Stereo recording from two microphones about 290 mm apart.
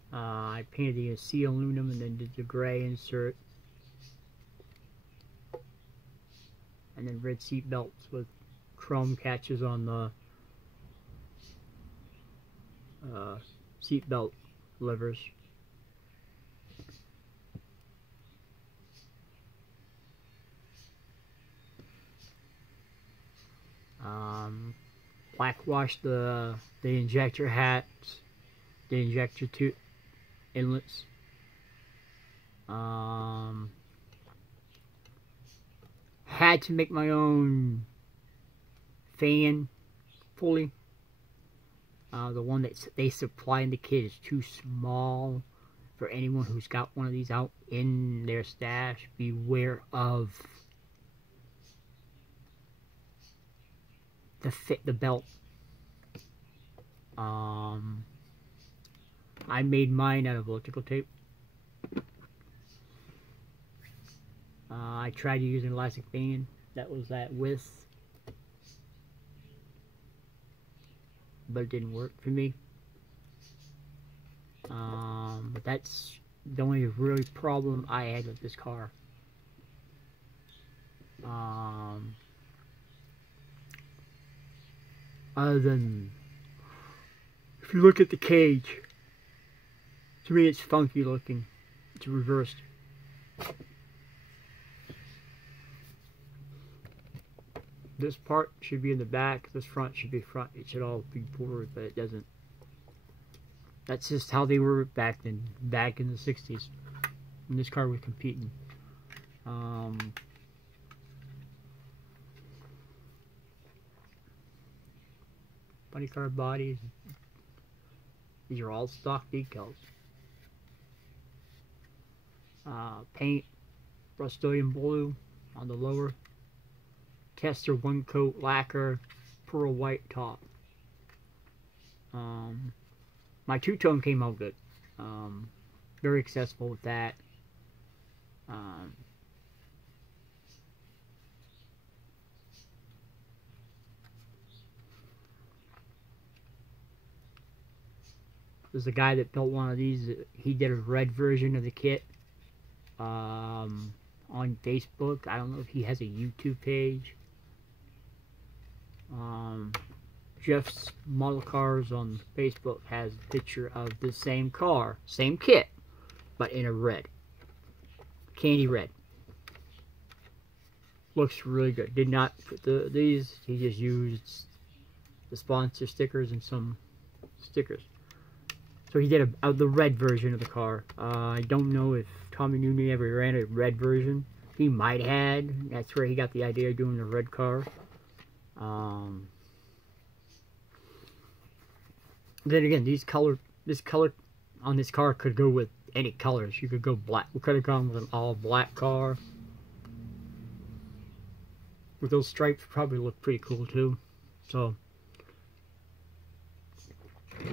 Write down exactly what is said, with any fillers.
Uh, I painted the sea aluminum and then did the gray insert. And then red seat belts with chrome catches on the uh, seat belt levers. Um, black washed the the injector hats, the injector tube inlets. Um, had to make my own fan pulley. Uh, the one that they supply in the kit is too small for anyone who's got one of these out in their stash. Beware of the fit the belt. Um, I made mine out of electrical tape. Uh, I tried to use an elastic band that was that width, but it didn't work for me. Um, but that's the only really problem I had with this car. Um, other than, if you look at the cage, to me it's funky looking. It's reversed. This part should be in the back, this front should be front. It should all be forward, but it doesn't. That's just how they were back then, back in the sixties, when this car was competing. Um, funny car bodies. These are all stock decals. Uh, paint, Rust-Oleum blue on the lower. Kester one coat lacquer, pearl white top. Um, my two-tone came out good. Um, very accessible with that. Um, there's a guy that built one of these. He did a red version of the kit um, on Facebook. I don't know if he has a YouTube page. Um, Jeff's Model Cars on Facebook has a picture of the same car, same kit, but in a red, candy red. Looks really good. Did not put the these. He just used the sponsor stickers and some stickers. So he did a, a the red version of the car. Uh, I don't know if Tommy Newman ever ran a red version. He might have. That's where he got the idea of doing the red car. Um, then again, these color, this color on this car could go with any colors. You could go black. We could have gone with an all black car. With those stripes, probably look pretty cool too. So.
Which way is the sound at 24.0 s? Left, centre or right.
Centre.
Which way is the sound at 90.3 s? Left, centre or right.
Centre.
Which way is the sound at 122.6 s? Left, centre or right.
Centre.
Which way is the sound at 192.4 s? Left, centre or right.
Centre.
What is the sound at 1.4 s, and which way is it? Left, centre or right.
Speech, centre.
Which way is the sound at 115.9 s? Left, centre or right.
Centre.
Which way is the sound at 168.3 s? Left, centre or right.
Centre.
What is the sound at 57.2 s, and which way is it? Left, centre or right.
Speech, centre.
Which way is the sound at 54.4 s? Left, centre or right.
Centre.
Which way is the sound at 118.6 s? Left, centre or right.
Centre.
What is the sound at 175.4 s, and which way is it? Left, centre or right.
Speech, centre.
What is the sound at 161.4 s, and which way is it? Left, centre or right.
Speech, centre.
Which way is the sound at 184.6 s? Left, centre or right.
Centre.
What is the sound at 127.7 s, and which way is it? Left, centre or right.
Speech, centre.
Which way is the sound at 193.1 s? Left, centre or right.
Centre.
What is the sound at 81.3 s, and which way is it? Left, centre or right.
Speech, centre.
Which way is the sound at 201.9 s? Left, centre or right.
Centre.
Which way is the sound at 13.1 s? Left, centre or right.
Centre.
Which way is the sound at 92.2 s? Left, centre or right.
Centre.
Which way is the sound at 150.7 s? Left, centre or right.
Centre.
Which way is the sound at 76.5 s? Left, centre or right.
Centre.